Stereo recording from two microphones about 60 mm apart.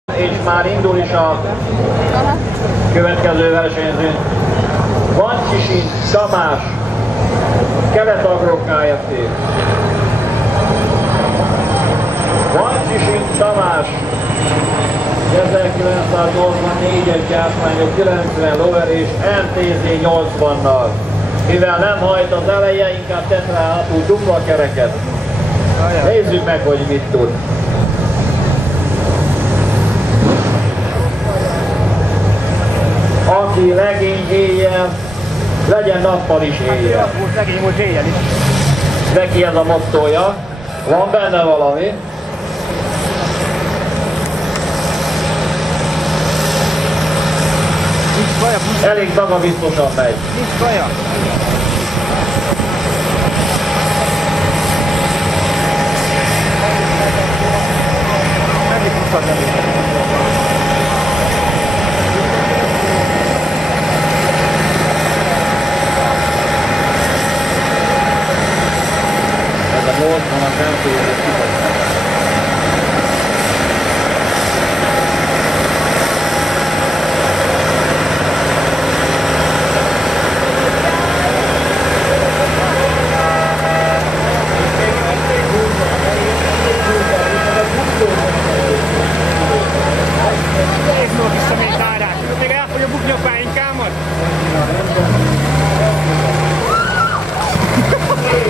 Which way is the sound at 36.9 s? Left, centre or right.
Right.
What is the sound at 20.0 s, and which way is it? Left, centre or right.
Speech, right.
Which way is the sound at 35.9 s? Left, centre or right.
Right.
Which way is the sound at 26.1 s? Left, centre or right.
Right.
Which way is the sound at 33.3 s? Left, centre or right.
Right.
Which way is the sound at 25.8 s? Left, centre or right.
Right.